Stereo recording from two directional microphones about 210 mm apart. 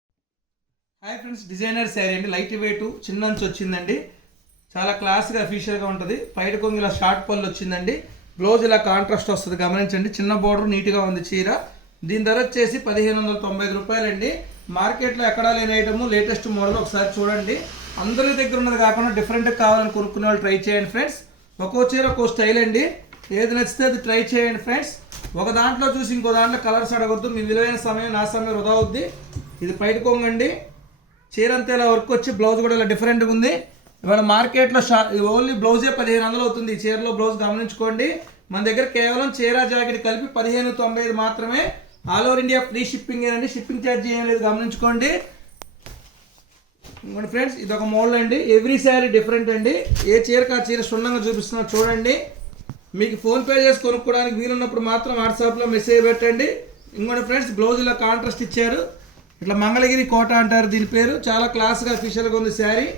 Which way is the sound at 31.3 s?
40° left (ahead or behind).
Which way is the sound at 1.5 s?
50° left (ahead or behind).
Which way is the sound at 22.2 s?
25° left (ahead or behind).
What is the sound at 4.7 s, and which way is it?
Speech, 40° left (ahead or behind).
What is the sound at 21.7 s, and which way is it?
A man's voice, 45° left (ahead or behind).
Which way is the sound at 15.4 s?
25° left (ahead or behind).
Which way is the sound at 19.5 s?
50° left (ahead or behind).